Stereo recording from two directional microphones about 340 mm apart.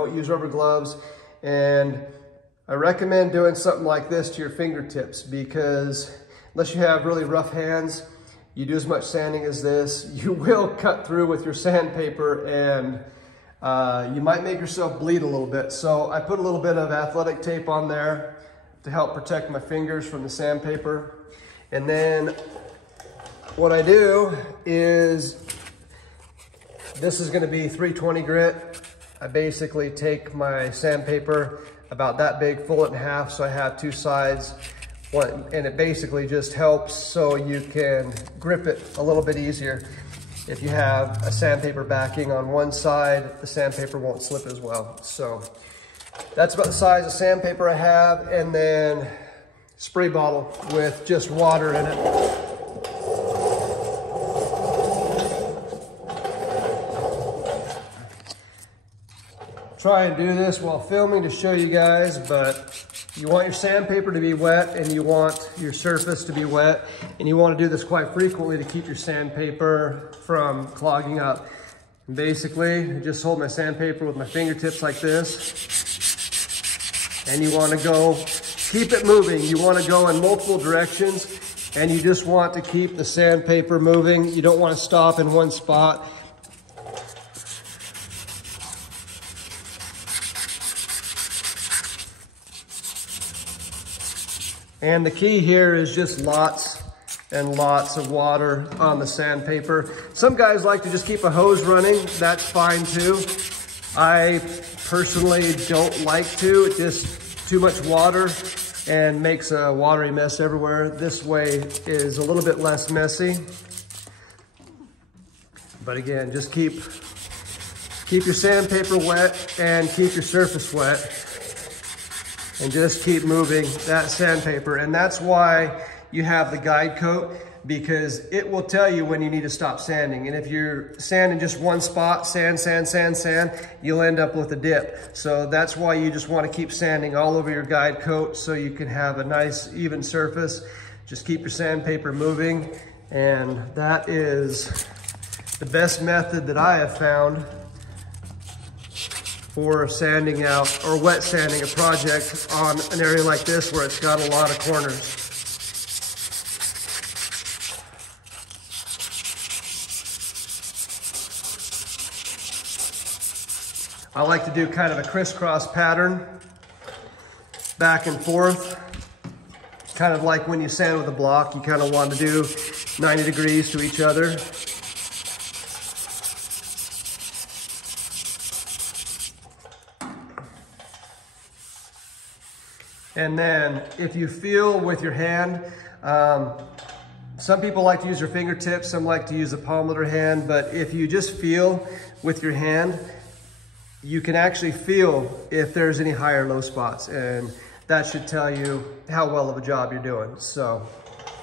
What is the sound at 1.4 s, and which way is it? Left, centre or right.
Mantra, left.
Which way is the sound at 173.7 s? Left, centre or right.
Centre.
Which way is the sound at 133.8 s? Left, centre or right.
Left.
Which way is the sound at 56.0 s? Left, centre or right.
Centre.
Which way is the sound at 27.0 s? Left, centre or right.
Centre.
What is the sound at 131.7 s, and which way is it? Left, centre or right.
A man's voice, left.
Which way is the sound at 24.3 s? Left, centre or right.
Left.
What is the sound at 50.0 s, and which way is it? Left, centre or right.
Speech, centre.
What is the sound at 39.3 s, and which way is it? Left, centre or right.
A man's voice, centre.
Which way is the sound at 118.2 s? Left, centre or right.
Centre.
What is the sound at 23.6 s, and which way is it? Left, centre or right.
A man's voice, centre.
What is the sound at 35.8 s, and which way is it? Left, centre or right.
A man's voice, centre.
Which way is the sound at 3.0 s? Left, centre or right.
Left.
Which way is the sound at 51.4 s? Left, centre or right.
Centre.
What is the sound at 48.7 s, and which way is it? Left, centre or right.
Speech, centre.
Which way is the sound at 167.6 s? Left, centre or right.
Centre.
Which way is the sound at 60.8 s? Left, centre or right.
Centre.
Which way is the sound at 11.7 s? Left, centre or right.
Centre.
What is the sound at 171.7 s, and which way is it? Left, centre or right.
Sanding, centre.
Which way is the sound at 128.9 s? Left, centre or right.
Centre.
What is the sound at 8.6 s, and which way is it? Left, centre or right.
A man's voice, centre.